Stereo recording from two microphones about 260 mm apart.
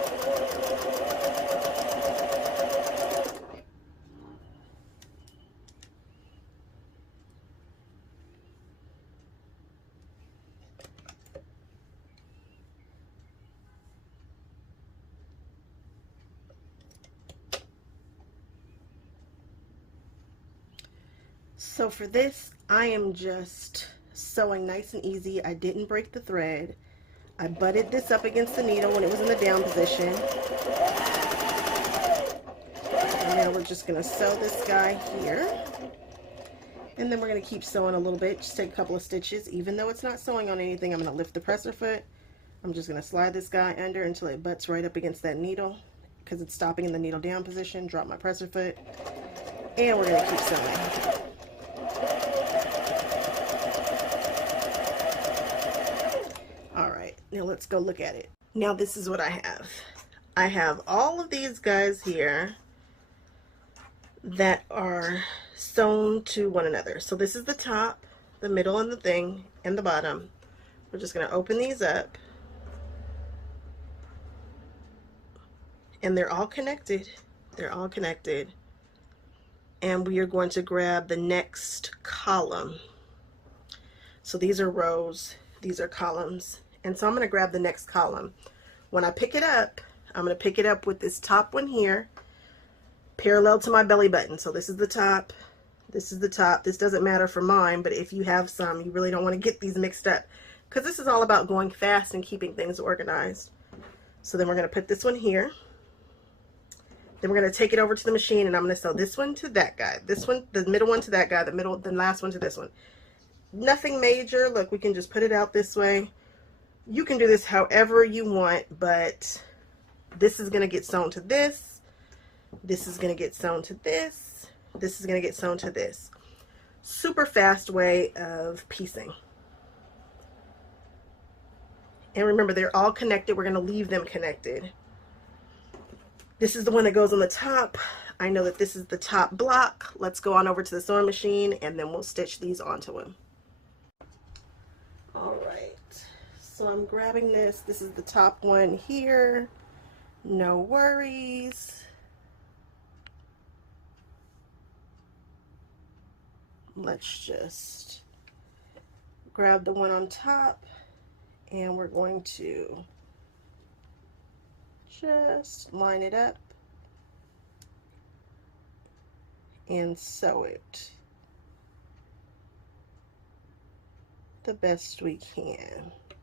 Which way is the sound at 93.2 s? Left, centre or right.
Centre.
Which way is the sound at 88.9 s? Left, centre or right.
Centre.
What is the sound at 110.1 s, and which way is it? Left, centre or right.
Speech, centre.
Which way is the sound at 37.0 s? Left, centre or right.
Right.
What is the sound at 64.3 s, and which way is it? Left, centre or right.
Speech, centre.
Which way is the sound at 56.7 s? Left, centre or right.
Right.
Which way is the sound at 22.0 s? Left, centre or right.
Right.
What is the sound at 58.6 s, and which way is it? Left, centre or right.
Speech, centre.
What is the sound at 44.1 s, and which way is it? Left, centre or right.
Speech, right.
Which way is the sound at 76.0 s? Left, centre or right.
Centre.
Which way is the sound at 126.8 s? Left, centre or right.
Centre.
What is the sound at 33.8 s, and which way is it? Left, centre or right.
Speech, right.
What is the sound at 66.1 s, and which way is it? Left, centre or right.
Speech, centre.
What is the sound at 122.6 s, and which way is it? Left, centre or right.
Speech, centre.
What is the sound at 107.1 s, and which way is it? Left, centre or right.
Speech, centre.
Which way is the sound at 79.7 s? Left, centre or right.
Centre.